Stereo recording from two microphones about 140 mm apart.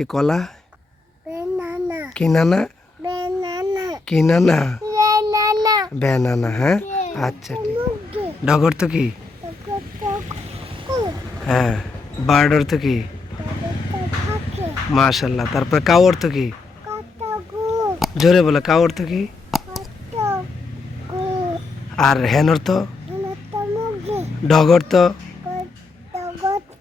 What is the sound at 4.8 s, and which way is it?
Child singing, 25° right (ahead or behind).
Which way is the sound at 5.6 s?
25° right (ahead or behind).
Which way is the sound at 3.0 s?
20° right (ahead or behind).